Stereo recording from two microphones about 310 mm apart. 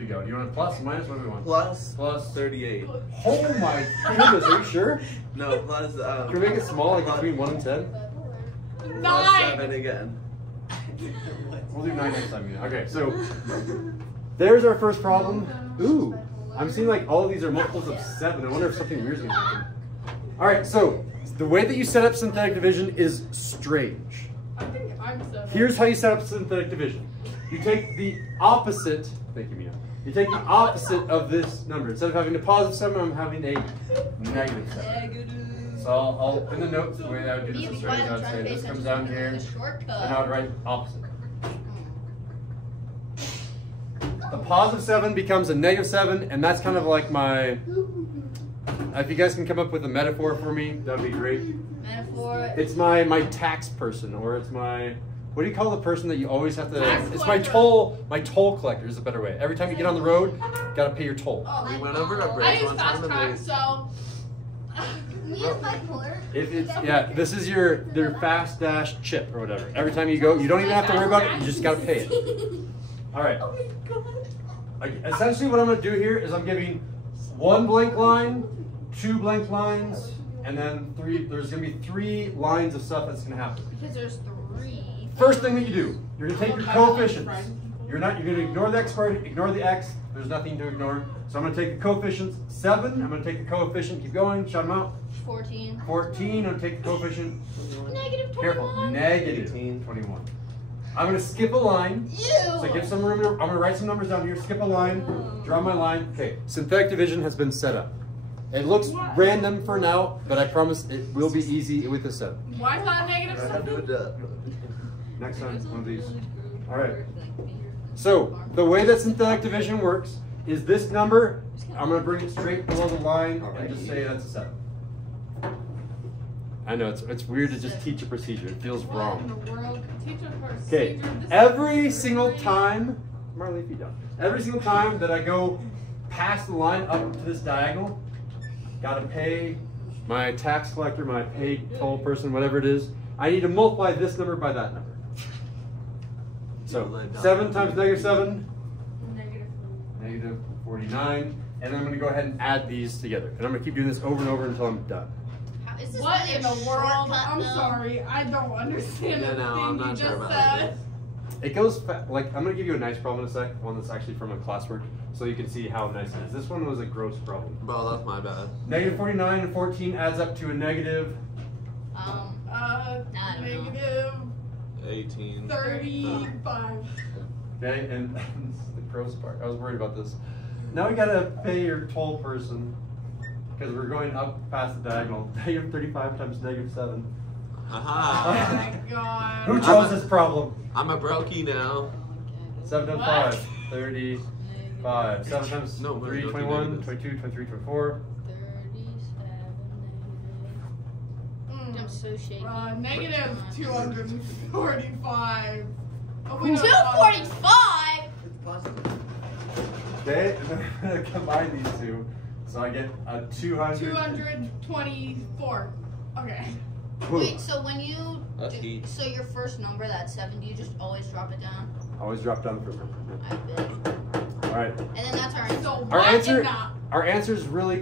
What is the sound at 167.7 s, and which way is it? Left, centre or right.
Speech, centre.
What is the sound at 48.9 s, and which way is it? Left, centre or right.
Speech, centre.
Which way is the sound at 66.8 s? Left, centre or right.
Centre.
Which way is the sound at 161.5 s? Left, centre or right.
Centre.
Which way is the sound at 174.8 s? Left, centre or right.
Centre.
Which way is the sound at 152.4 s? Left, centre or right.
Centre.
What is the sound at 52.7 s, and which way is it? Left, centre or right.
Speech, centre.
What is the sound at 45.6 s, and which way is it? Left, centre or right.
Speech, centre.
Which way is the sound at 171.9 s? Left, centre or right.
Left.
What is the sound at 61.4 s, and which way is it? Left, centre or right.
A woman's voice, centre.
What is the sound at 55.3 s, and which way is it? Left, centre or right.
Speech, centre.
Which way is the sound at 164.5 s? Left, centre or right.
Centre.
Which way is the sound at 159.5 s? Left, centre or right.
Centre.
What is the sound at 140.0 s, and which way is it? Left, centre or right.
A man's voice, centre.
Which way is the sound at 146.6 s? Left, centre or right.
Centre.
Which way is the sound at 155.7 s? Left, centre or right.
Left.